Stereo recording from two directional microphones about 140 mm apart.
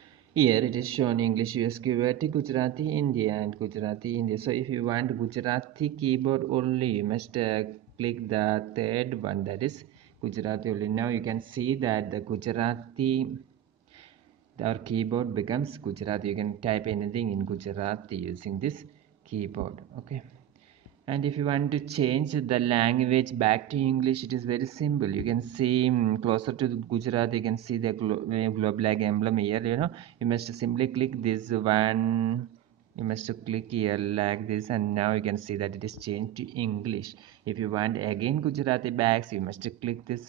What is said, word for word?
Here it is shown English U S QWERTY, Gujarati India and Gujarati India. So if you want Gujarati keyboard only, you must uh, click the third one, that is Gujarati only. Now you can see that the Gujarati, our keyboard becomes Gujarati. You can type anything in Gujarati using this keyboard. Okay. And if you want to change the language back to English, it is very simple. You can see um, closer to Gujarati, you can see the glo globe like emblem here. You know, you must simply click this one. You must click here like this, and now you can see that it is changed to English. If you want again Gujarati bags, you must click this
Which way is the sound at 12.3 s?
35° right (ahead or behind).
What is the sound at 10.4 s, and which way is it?
Speech, 25° right (ahead or behind).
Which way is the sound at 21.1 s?
40° right (ahead or behind).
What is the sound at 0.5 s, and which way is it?
Speech, 30° right (ahead or behind).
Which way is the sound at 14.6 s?
40° right (ahead or behind).